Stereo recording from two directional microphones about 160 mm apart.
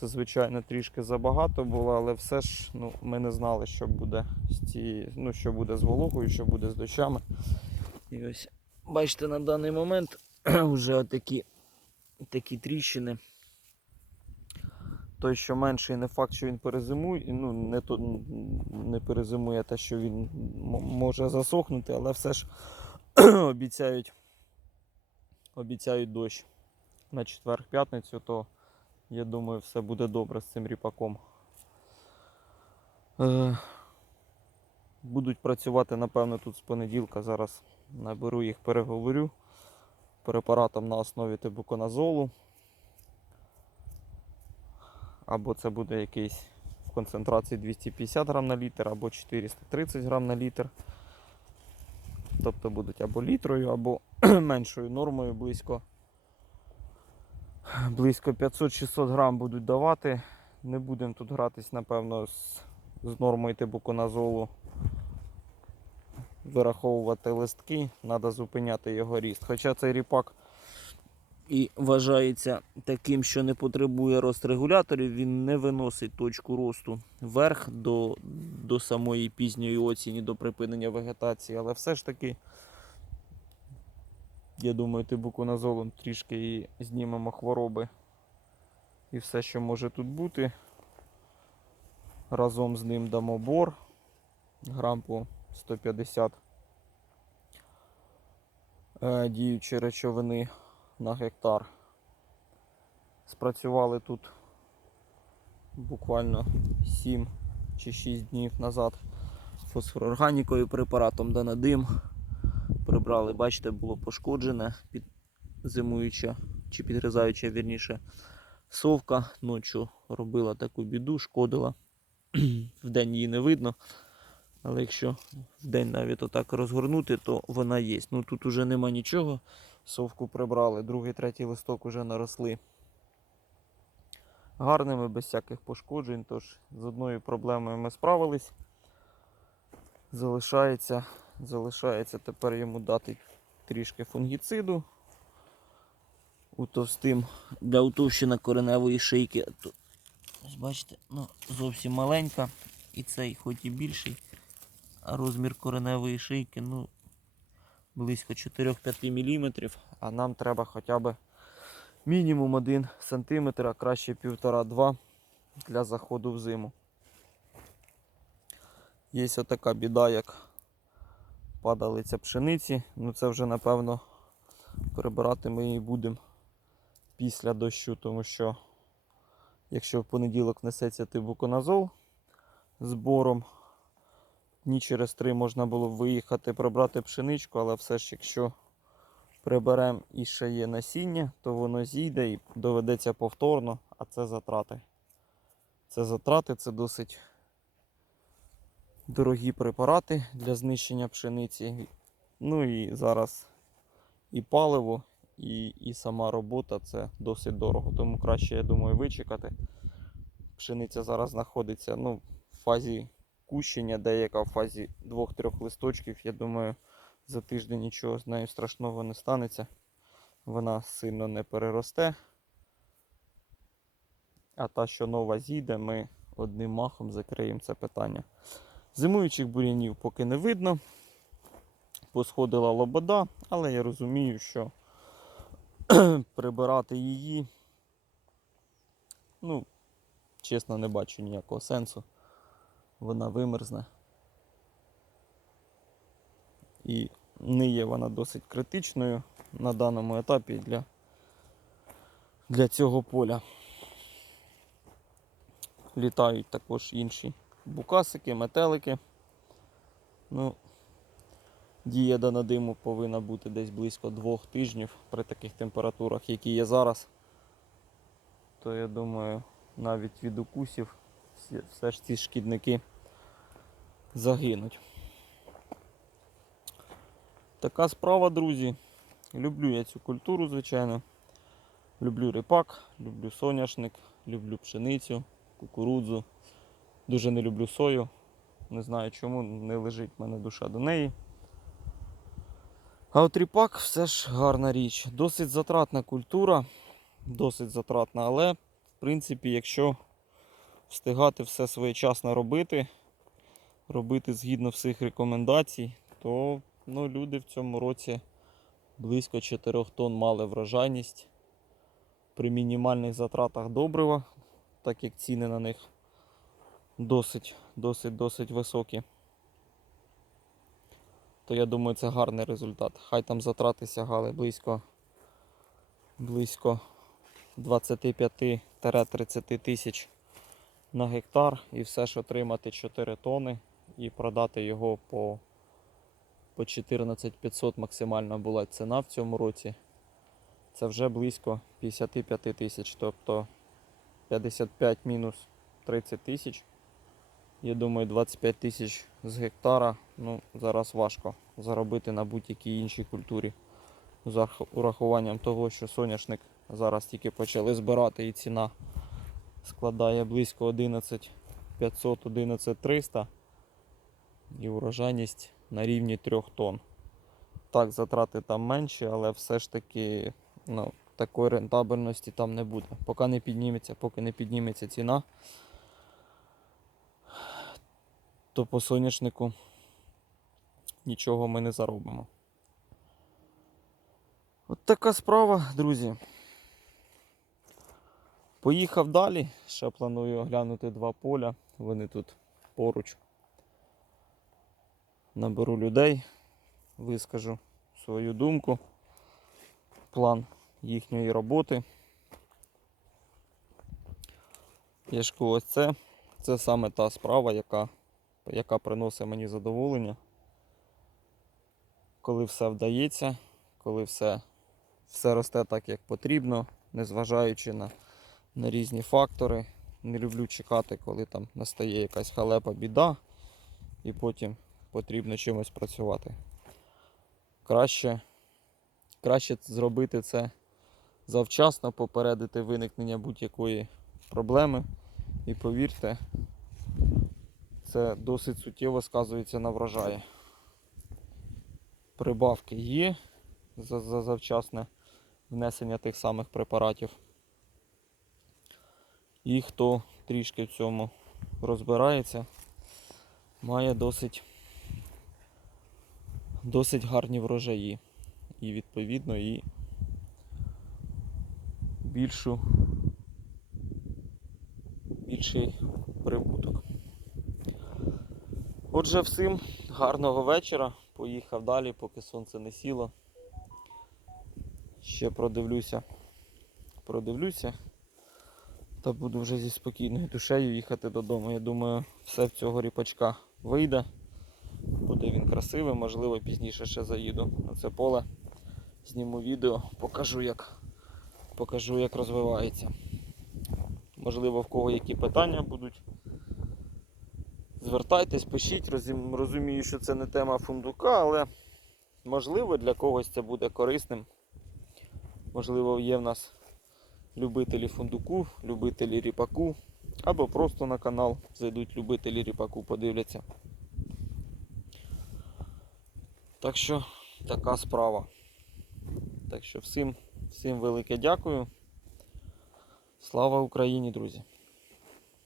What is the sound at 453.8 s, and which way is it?
Speech, 30° right (ahead or behind).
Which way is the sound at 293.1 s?
25° right (ahead or behind).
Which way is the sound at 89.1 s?
10° right (ahead or behind).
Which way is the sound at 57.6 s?
15° right (ahead or behind).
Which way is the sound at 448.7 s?
30° right (ahead or behind).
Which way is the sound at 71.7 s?
30° right (ahead or behind).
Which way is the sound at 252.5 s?
25° right (ahead or behind).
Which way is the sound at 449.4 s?
30° right (ahead or behind).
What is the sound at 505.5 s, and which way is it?
Speech, 30° right (ahead or behind).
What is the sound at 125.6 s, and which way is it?
Speech, 20° right (ahead or behind).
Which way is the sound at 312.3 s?
35° right (ahead or behind).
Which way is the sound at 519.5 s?
30° right (ahead or behind).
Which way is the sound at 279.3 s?
20° right (ahead or behind).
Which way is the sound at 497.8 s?
35° right (ahead or behind).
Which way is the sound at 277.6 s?
30° right (ahead or behind).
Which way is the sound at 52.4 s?
15° right (ahead or behind).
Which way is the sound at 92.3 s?
15° right (ahead or behind).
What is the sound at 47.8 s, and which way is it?
Speech, 20° right (ahead or behind).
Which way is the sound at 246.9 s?
20° right (ahead or behind).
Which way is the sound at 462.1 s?
25° right (ahead or behind).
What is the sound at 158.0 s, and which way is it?
Speech, 10° right (ahead or behind).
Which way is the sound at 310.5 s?
35° right (ahead or behind).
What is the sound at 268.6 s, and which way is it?
Speech, 20° right (ahead or behind).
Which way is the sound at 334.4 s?
35° right (ahead or behind).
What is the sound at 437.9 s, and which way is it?
Speech, 25° right (ahead or behind).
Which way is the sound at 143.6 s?
20° right (ahead or behind).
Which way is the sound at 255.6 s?
30° right (ahead or behind).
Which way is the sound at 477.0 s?
25° right (ahead or behind).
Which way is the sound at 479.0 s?
25° right (ahead or behind).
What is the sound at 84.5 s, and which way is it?
Speech, 20° right (ahead or behind).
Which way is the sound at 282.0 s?
25° right (ahead or behind).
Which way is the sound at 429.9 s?
30° right (ahead or behind).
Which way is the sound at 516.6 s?
40° right (ahead or behind).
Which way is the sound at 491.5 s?
35° right (ahead or behind).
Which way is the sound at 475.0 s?
30° right (ahead or behind).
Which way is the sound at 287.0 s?
35° right (ahead or behind).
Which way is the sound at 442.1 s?
30° right (ahead or behind).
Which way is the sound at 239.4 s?
25° right (ahead or behind).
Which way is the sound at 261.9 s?
25° right (ahead or behind).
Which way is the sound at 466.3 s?
25° right (ahead or behind).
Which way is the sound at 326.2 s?
30° right (ahead or behind).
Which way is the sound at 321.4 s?
30° right (ahead or behind).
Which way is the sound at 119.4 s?
30° right (ahead or behind).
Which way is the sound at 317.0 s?
30° right (ahead or behind).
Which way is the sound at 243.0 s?
15° right (ahead or behind).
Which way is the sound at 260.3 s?
25° right (ahead or behind).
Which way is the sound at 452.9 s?
30° right (ahead or behind).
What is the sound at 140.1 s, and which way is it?
Speech, 15° right (ahead or behind).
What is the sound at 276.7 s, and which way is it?
Squish, 30° right (ahead or behind).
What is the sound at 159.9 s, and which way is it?
Speech, 25° right (ahead or behind).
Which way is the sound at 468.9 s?
25° right (ahead or behind).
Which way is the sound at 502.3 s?
30° right (ahead or behind).